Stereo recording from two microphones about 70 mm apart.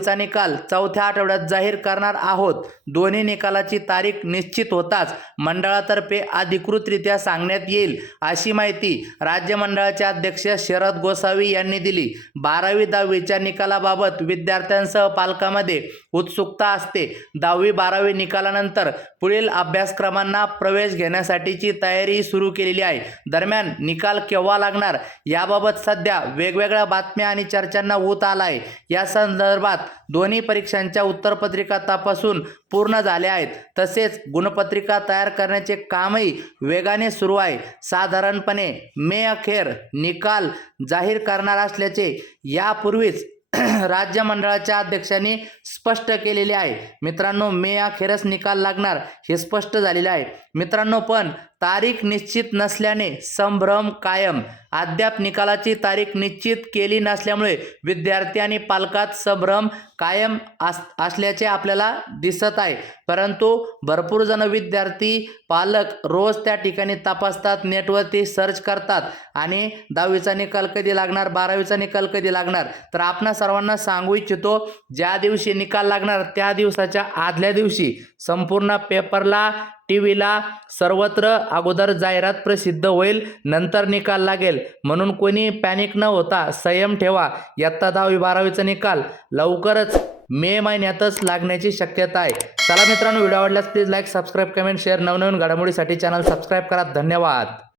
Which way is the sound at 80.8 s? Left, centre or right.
Right.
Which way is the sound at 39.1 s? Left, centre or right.
Right.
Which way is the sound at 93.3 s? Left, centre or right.
Right.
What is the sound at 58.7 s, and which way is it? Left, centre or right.
A man's voice, right.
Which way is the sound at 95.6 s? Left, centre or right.
Right.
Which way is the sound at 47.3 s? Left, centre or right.
Right.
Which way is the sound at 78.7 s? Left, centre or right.
Right.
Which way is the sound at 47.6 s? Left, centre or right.
Right.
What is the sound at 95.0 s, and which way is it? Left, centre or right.
Speech, right.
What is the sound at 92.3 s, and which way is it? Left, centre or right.
Speech, centre.